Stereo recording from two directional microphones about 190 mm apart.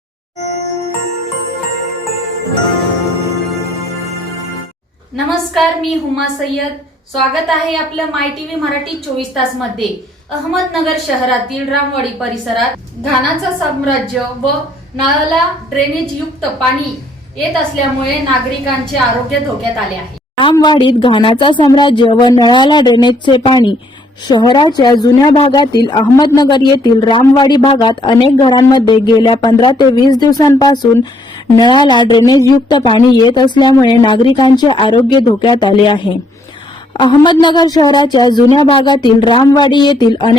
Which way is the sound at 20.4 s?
25° left (ahead or behind).